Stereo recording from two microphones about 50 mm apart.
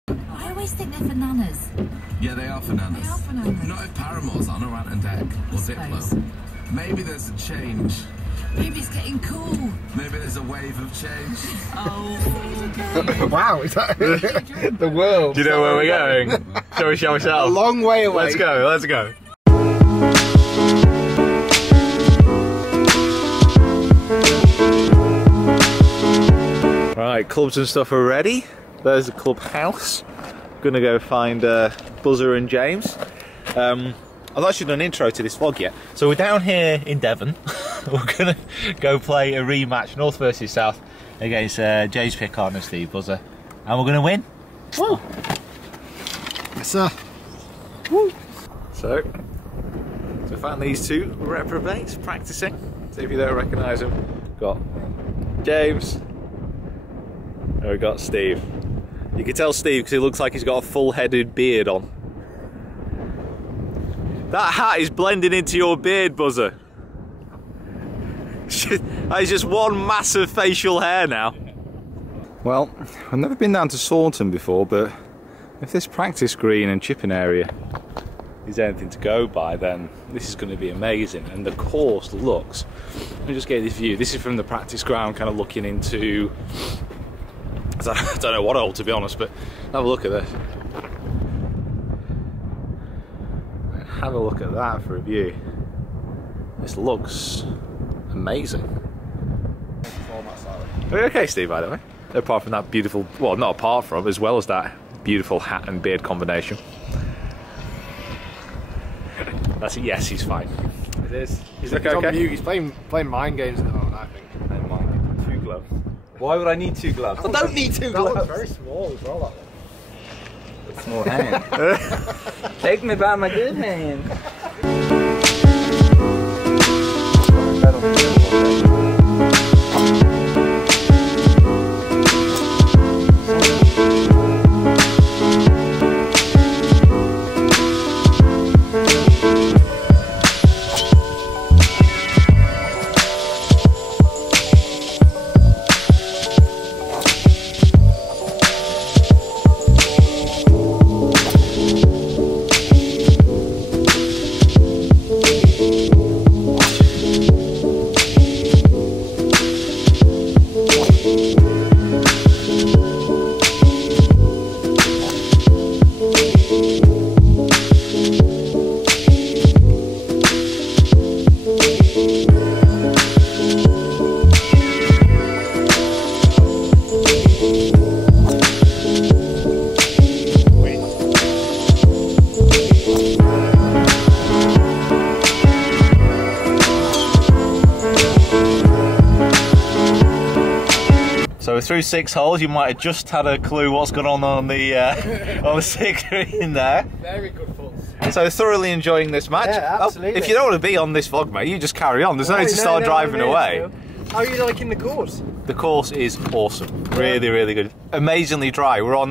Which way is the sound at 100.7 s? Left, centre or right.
Centre.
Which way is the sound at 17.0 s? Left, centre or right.
Centre.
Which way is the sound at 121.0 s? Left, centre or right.
Centre.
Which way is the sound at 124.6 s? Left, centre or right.
Centre.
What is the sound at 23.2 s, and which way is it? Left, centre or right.
Music, centre.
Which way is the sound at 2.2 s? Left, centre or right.
Centre.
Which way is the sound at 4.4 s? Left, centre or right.
Right.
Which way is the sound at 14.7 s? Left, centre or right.
Centre.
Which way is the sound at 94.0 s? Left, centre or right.
Centre.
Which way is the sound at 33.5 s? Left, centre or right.
Centre.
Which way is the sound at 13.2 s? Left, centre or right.
Right.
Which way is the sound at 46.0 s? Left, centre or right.
Centre.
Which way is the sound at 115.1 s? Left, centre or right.
Right.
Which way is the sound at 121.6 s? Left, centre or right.
Centre.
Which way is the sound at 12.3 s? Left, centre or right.
Centre.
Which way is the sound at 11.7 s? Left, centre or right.
Centre.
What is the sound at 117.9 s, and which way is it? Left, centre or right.
Speech, centre.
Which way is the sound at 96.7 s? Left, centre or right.
Centre.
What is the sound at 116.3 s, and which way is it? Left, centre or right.
Speech, centre.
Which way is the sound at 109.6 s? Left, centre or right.
Centre.